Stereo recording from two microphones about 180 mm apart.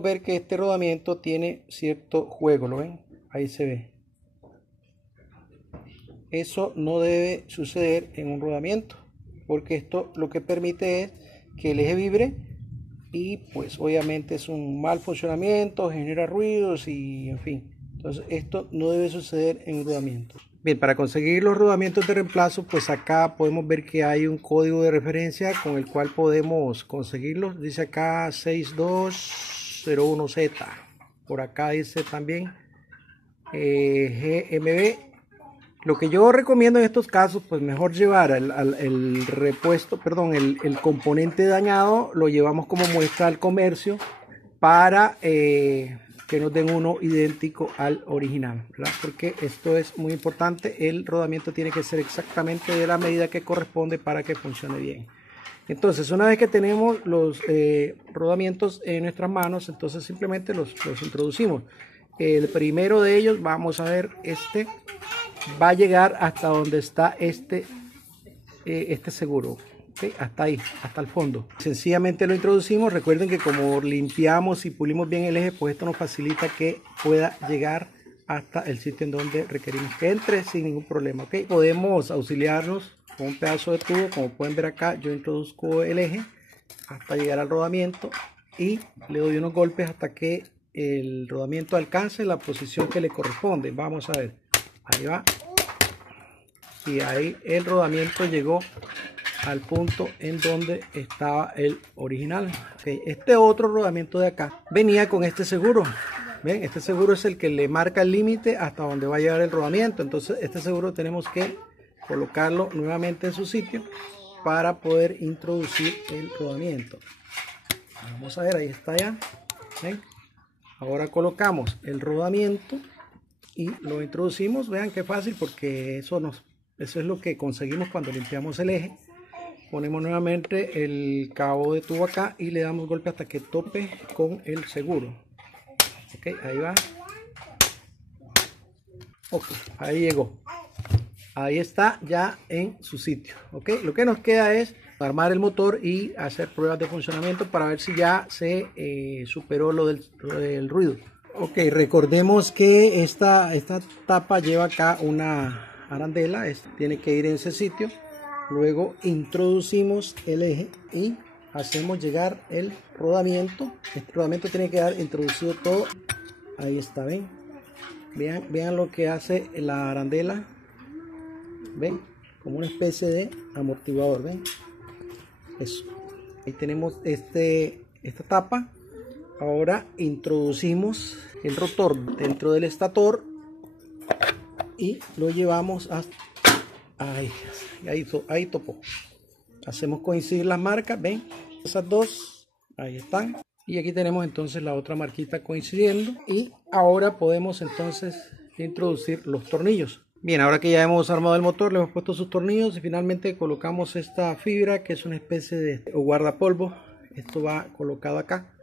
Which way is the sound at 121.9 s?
10° left (ahead or behind).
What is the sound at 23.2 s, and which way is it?
Speech, centre (ahead or behind).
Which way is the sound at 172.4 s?
25° left (ahead or behind).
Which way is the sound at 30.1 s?
Centre (ahead or behind).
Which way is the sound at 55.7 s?
Centre (ahead or behind).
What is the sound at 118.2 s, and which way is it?
Speech, 20° left (ahead or behind).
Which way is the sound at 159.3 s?
30° left (ahead or behind).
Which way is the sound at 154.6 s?
20° left (ahead or behind).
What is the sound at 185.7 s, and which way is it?
Speech, 30° left (ahead or behind).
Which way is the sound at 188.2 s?
10° left (ahead or behind).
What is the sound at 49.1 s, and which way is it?
Speech, 10° left (ahead or behind).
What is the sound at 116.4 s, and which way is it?
A child's voice, 30° left (ahead or behind).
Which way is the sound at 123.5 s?
Centre (ahead or behind).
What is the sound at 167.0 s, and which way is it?
Speech, 20° left (ahead or behind).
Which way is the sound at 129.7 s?
15° right (ahead or behind).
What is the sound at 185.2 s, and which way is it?
Speech, 25° left (ahead or behind).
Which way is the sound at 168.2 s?
20° left (ahead or behind).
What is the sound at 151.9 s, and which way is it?
Speech, 35° left (ahead or behind).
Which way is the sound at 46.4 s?
10° left (ahead or behind).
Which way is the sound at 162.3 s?
20° left (ahead or behind).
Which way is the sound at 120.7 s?
15° right (ahead or behind).